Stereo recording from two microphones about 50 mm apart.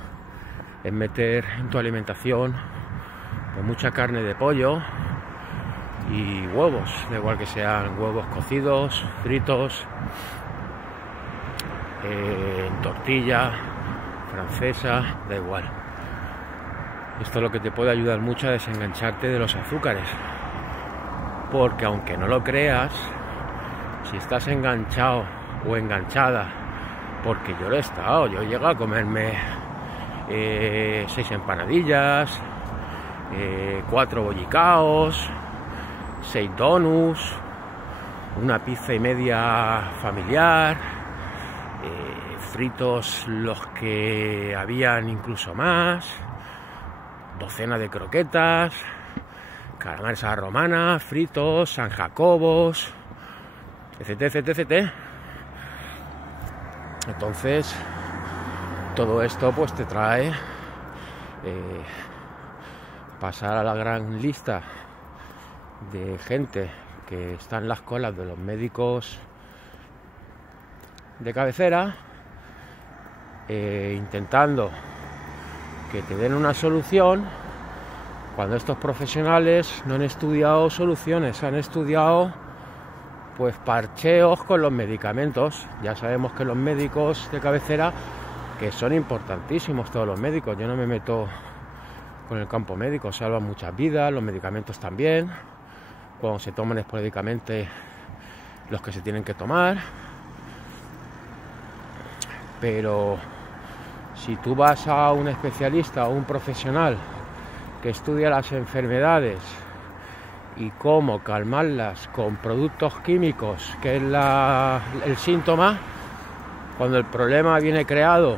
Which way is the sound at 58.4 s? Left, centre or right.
Left.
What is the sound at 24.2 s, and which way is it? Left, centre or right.
Speech, left.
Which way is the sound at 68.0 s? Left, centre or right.
Centre.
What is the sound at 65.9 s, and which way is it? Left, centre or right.
Speech, left.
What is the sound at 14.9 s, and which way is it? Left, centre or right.
Speech, left.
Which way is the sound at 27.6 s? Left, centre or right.
Left.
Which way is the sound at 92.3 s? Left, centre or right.
Left.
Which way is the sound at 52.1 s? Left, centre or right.
Left.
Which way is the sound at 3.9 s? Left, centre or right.
Left.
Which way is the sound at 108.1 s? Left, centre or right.
Centre.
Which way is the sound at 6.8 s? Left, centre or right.
Left.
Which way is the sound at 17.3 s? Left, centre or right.
Left.